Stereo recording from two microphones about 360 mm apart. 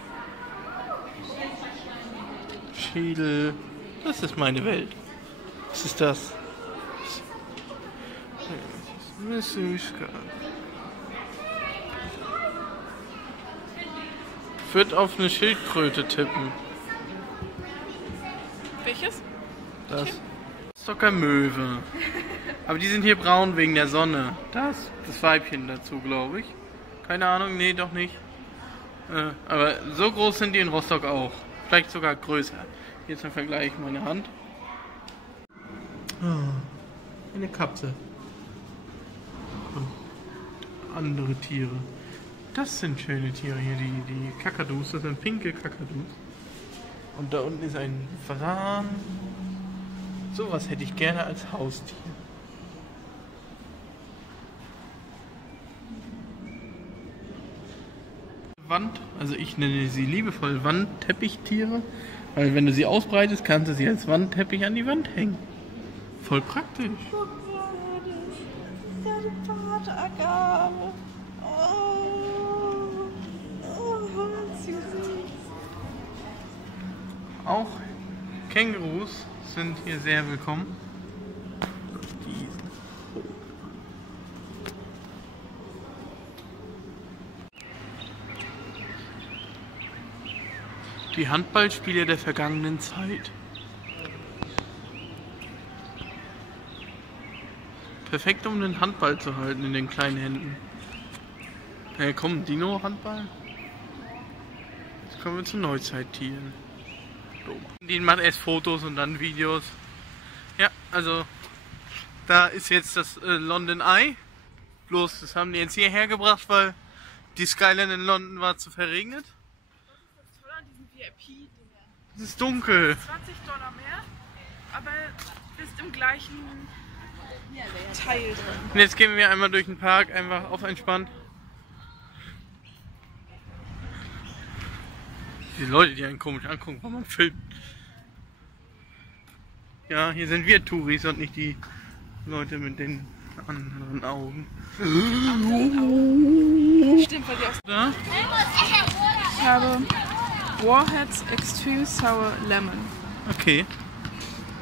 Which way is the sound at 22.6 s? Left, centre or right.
Centre.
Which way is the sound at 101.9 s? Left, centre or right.
Centre.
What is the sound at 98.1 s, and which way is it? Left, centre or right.
Speech, centre.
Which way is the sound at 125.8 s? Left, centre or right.
Centre.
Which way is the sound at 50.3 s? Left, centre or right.
Centre.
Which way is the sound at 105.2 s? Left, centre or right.
Centre.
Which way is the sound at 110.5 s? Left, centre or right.
Centre.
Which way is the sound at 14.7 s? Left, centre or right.
Centre.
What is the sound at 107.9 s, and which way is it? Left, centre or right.
Speech, centre.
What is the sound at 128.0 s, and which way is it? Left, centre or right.
Speech, centre.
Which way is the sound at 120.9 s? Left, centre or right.
Centre.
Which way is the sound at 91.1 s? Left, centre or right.
Centre.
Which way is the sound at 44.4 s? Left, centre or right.
Centre.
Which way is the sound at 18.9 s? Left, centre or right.
Centre.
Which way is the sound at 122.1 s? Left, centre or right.
Centre.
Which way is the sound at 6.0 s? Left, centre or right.
Centre.